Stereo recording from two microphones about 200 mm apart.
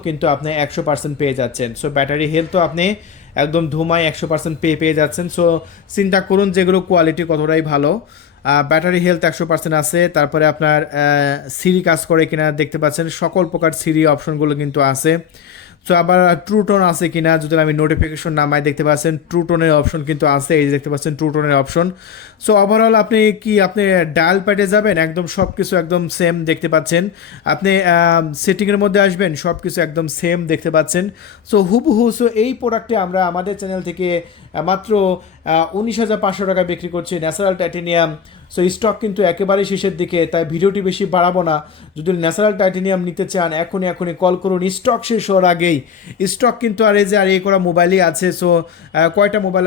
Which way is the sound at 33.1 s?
25° left (ahead or behind).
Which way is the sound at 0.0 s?
30° left (ahead or behind).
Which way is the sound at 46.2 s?
50° left (ahead or behind).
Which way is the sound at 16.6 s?
55° left (ahead or behind).